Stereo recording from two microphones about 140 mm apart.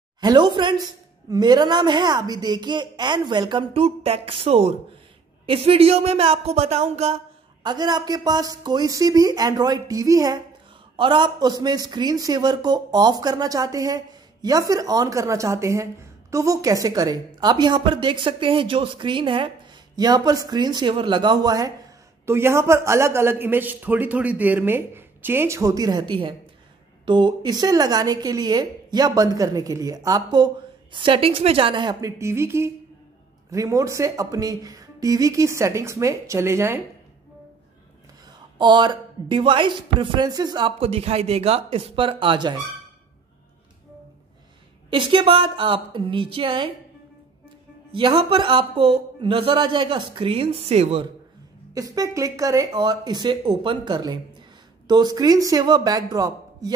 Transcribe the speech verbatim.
Hello friends, मेरा नाम है आबिद एके एंड वेलकम टू टेक्सोर। इस वीडियो में मैं आपको बताऊंगा अगर आपके पास कोई सी भी एंड्रॉयड टीवी है और आप उसमें स्क्रीन सेवर को ऑफ करना चाहते हैं या फिर ऑन करना चाहते हैं तो वो कैसे करें। आप यहां पर देख सकते हैं जो स्क्रीन है यहां पर स्क्रीन सेवर लगा हुआ है, तो यहां पर अलग अलग इमेज थोड़ी थोड़ी देर में चेंज होती रहती है। तो इसे लगाने के लिए या बंद करने के लिए आपको सेटिंग्स में जाना है। अपनी टीवी की रिमोट से अपनी टीवी की सेटिंग्स में चले जाएं और डिवाइस प्रेफरेंसेस आपको दिखाई देगा, इस पर आ जाएं। इसके बाद आप नीचे आए, यहां पर आपको नजर आ जाएगा स्क्रीन सेवर, इस पर क्लिक करें और इसे ओपन कर लें। तो स्क्रीन सेवर बैकड्रॉप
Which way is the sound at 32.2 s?
20° right (ahead or behind).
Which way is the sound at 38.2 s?
35° right (ahead or behind).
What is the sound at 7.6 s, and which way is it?
A man's voice, 30° right (ahead or behind).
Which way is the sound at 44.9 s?
35° right (ahead or behind).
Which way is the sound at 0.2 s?
30° right (ahead or behind).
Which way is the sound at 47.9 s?
35° right (ahead or behind).